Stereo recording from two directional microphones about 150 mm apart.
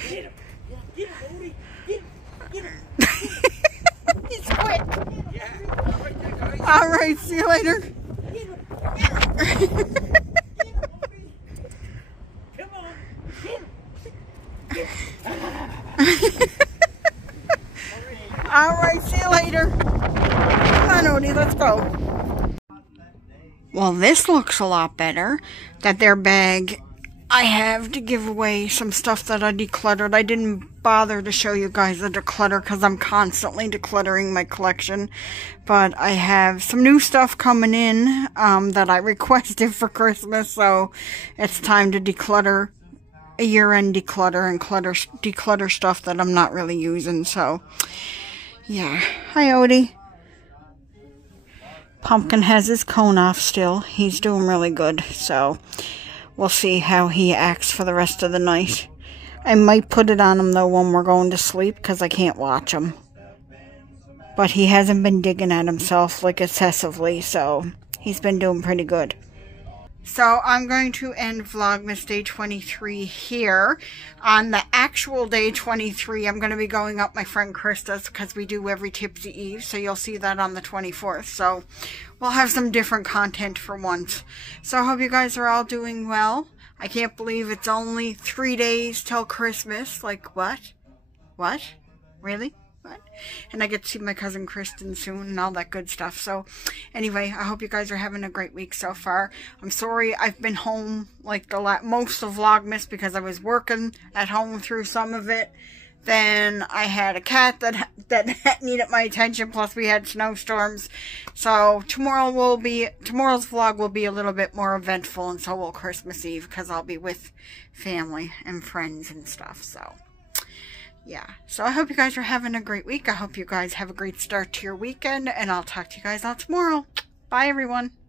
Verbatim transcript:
Get him. Get him, Odie. Get him. Get him. He's quick. Yeah. All right, guys. All right, see you later. Get him. Get him. Get him, Odie. Come on. Get him. Get him. All right, see you later. Come on, Odie, let's go. Well, this looks a lot better. That their bag, I have to give away some stuff that I decluttered. I didn't bother to show you guys the declutter because I'm constantly decluttering my collection. But I have some new stuff coming in um, that I requested for Christmas, so it's time to declutter. A year-end declutter and clutter, declutter stuff that I'm not really using, so yeah. Hi, Odie. Pumpkin has his cone off still. He's doing really good, so we'll see how he acts for the rest of the night. I might put it on him, though, when we're going to sleep, because I can't watch him. But he hasn't been digging at himself, like, excessively, so he's been doing pretty good. So I'm going to end Vlogmas Day twenty-three here. On the actual Day twenty-three, I'm going to be going up my friend Krista's because we do every Tipsy Eve. So you'll see that on the twenty-fourth. So we'll have some different content for once. So I hope you guys are all doing well. I can't believe it's only three days till Christmas. Like, what? What? Really? What? And I get to see my cousin Kristen soon and all that good stuff. So anyway, I hope you guys are having a great week so far. I'm sorry I've been home like the la most of Vlogmas because I was working at home through some of it. Then I had a cat that that needed my attention, plus we had snowstorms. So tomorrow will be tomorrow's vlog will be a little bit more eventful, and so will Christmas Eve because I'll be with family and friends and stuff. So yeah, so I hope you guys are having a great week. I hope you guys have a great start to your weekend, and I'll talk to you guys all tomorrow. Bye, everyone.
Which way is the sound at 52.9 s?
20° right (ahead or behind).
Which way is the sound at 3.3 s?
10° right (ahead or behind).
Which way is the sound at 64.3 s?
15° right (ahead or behind).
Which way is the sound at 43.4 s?
15° right (ahead or behind).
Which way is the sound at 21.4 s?
10° right (ahead or behind).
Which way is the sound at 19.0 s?
Centre (ahead or behind).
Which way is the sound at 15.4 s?
5° right (ahead or behind).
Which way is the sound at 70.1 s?
5° left (ahead or behind).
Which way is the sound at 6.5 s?
Centre (ahead or behind).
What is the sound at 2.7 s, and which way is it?
Throat clearing, 15° right (ahead or behind).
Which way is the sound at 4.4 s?
5° left (ahead or behind).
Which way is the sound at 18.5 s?
15° left (ahead or behind).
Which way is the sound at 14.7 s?
Centre (ahead or behind).